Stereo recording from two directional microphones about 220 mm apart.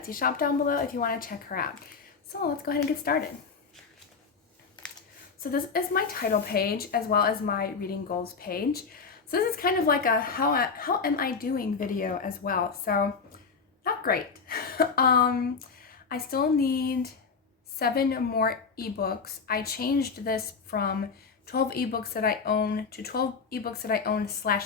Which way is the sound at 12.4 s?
40° left (ahead or behind).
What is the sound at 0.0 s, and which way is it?
A woman's voice, 40° left (ahead or behind).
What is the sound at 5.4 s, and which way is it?
A woman's voice, 40° left (ahead or behind).